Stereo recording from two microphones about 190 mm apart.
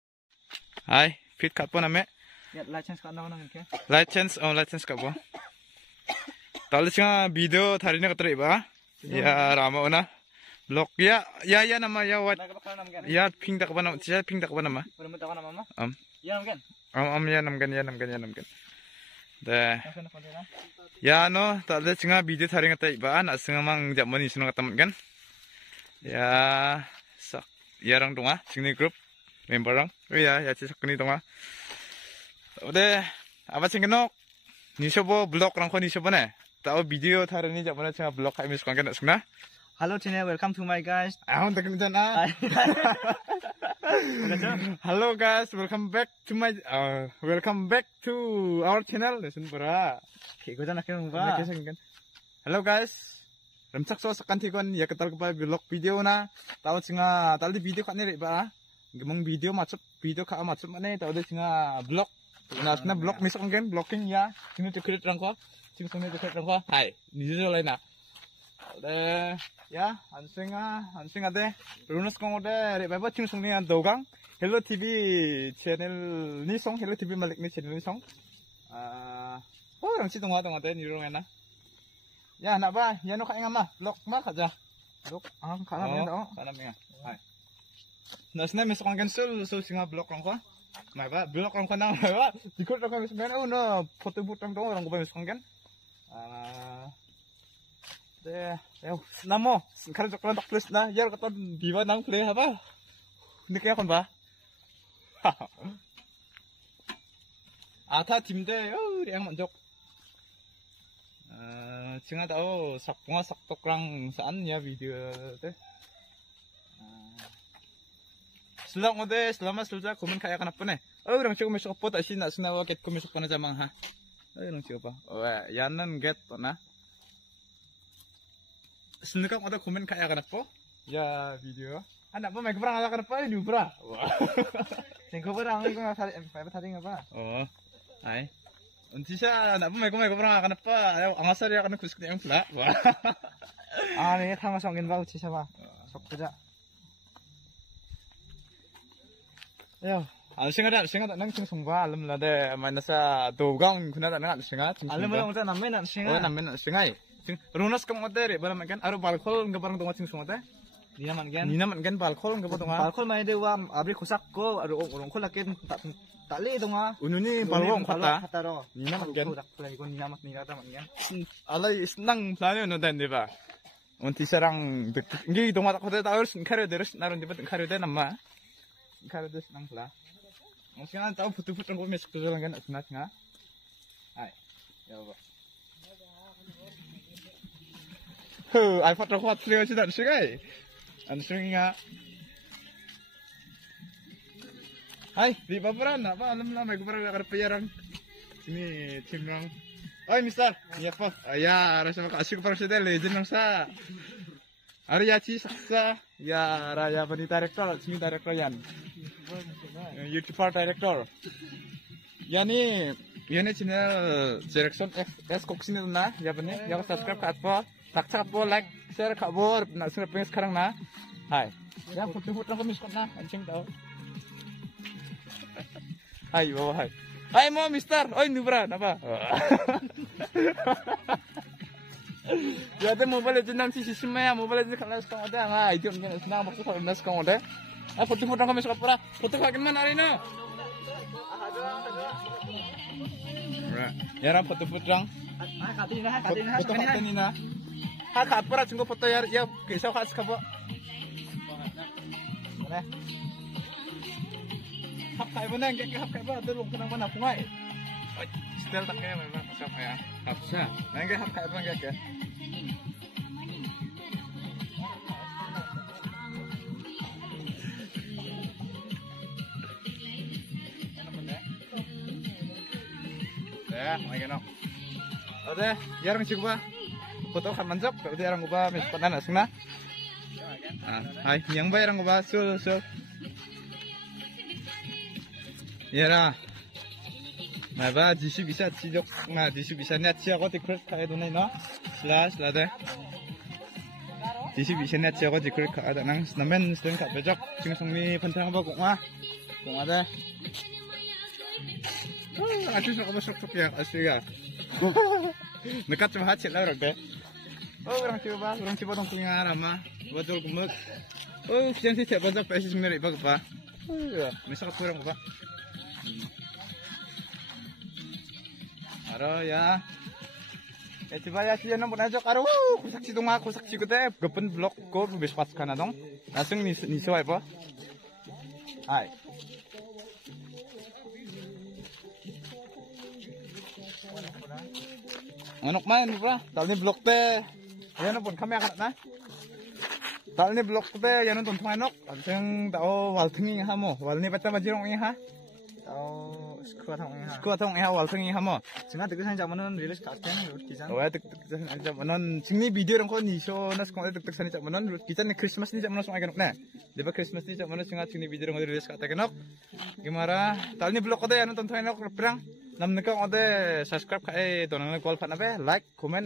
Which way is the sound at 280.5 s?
60° right (ahead or behind).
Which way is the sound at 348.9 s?
20° left (ahead or behind).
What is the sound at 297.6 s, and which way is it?
Speech, 65° right (ahead or behind).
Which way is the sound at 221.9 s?
25° left (ahead or behind).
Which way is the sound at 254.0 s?
40° left (ahead or behind).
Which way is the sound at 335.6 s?
30° right (ahead or behind).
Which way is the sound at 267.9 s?
40° left (ahead or behind).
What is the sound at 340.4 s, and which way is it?
Speech, 15° right (ahead or behind).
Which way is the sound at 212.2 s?
30° right (ahead or behind).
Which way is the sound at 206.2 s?
5° right (ahead or behind).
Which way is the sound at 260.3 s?
55° left (ahead or behind).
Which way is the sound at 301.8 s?
50° left (ahead or behind).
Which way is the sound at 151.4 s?
20° right (ahead or behind).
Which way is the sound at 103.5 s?
15° right (ahead or behind).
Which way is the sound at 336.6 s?
20° right (ahead or behind).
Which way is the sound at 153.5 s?
20° right (ahead or behind).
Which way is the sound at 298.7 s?
15° right (ahead or behind).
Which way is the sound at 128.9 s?
70° left (ahead or behind).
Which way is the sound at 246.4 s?
50° right (ahead or behind).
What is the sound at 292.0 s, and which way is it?
Speech, 45° right (ahead or behind).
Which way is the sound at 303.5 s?
65° left (ahead or behind).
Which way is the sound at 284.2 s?
50° right (ahead or behind).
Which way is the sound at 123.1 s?
60° left (ahead or behind).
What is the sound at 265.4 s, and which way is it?
Music, 20° left (ahead or behind).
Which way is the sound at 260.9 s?
5° left (ahead or behind).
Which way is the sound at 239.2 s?
55° left (ahead or behind).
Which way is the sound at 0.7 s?
Centre (ahead or behind).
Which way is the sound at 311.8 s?
70° left (ahead or behind).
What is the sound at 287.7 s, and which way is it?
Speech, 60° right (ahead or behind).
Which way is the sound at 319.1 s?
60° right (ahead or behind).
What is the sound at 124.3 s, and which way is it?
Speech, 50° left (ahead or behind).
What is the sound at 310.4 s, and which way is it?
Speech, 50° left (ahead or behind).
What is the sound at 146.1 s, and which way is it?
Speech, 15° left (ahead or behind).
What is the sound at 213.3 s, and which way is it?
Speech, 50° right (ahead or behind).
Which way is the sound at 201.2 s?
55° right (ahead or behind).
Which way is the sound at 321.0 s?
15° right (ahead or behind).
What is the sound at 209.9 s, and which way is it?
Speech, 10° right (ahead or behind).